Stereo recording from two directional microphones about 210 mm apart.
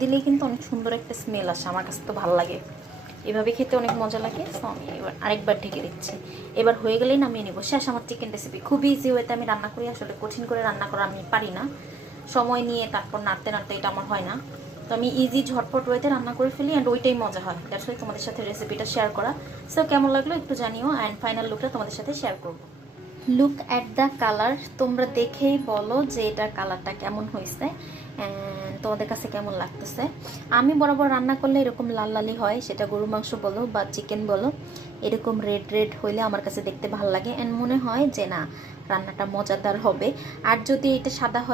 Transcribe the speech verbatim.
দিলেই কিন্তু অনেক সুন্দর একটা স্মেল আসে, আমার কাছে তো ভালো লাগে, এভাবে খেতে অনেক মজা লাগে। সো আমি এবার আরেকবার ঢেকে দিচ্ছি, এবার হয়ে গেলেই নামিয়ে নেবো। শেষ আমার চিকেন রেসিপি। খুবই ইজি ওয়েতে আমি রান্না করি, আসলে কঠিন করে রান্না করা আমি পারি না, সময় নিয়ে তারপর নাড়তে নাড়তে এটা আমার হয় না। তো আমি ইজি ঝটপট ওয়েতে রান্না করে ফেলি, অ্যান্ড ওইটাই মজা হয়। দ্যাটস ওয়াই তোমাদের সাথে রেসিপিটা শেয়ার করা। সো কেমন লাগলো একটু জানিও, অ্যান্ড ফাইনাল লুকটা তোমাদের সাথে শেয়ার করবো। লুক অ্যাট দ্য কালার, তোমরা দেখেই বলো যে এটার কালারটা কেমন হয়েছে, অ্যান্ড তোমাদের কাছে কেমন লাগতেছে। আমি বরাবর রান্না করলে এরকম লাল লালি হয়, সেটা গরু মাংস বলো বা চিকেন বলো, এরকম রেড রেড হইলে আমার কাছে দেখতে ভালো লাগে, অ্যান্ড মনে হয় যে না রান্নাটা মজাদার হবে। আর যদি এটা সাদা হয়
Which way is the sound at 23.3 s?
10° right (ahead or behind).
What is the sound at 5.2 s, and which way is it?
A woman's voice, 5° right (ahead or behind).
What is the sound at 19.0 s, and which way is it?
A woman's voice, 15° right (ahead or behind).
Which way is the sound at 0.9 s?
10° right (ahead or behind).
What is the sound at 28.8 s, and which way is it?
A woman's voice, 10° right (ahead or behind).